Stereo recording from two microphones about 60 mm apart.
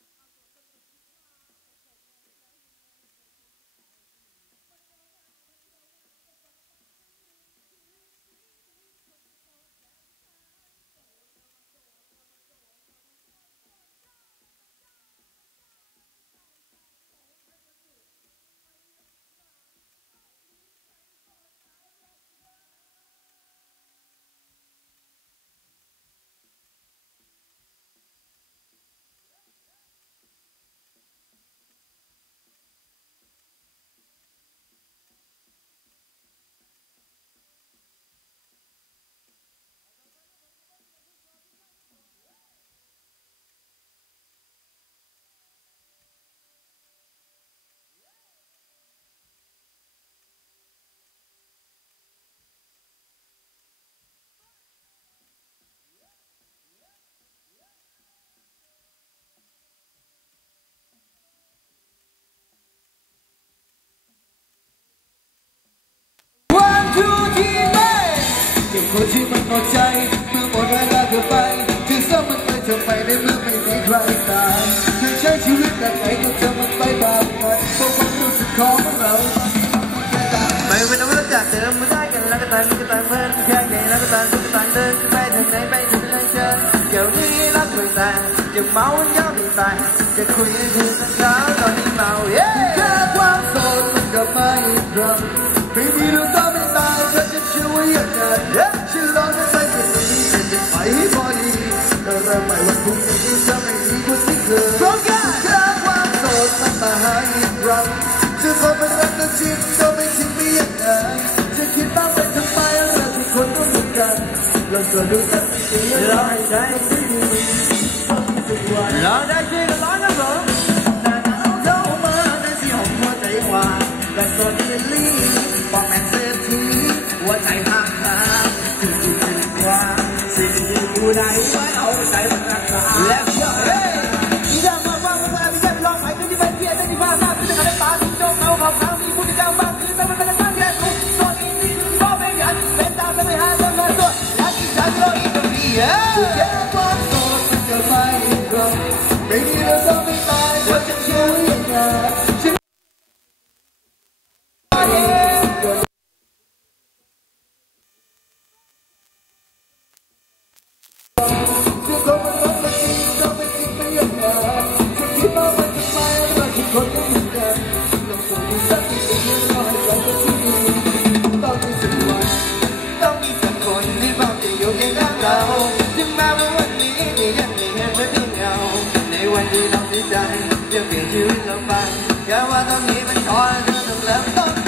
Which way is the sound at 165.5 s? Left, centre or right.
Left.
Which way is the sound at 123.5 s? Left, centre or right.
Left.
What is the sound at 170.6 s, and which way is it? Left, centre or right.
Music, centre.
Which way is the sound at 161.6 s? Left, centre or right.
Left.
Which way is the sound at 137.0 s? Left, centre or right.
Left.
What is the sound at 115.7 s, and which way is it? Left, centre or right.
Speech, left.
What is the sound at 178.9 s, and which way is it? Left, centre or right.
Music, left.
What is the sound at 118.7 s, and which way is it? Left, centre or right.
Music, left.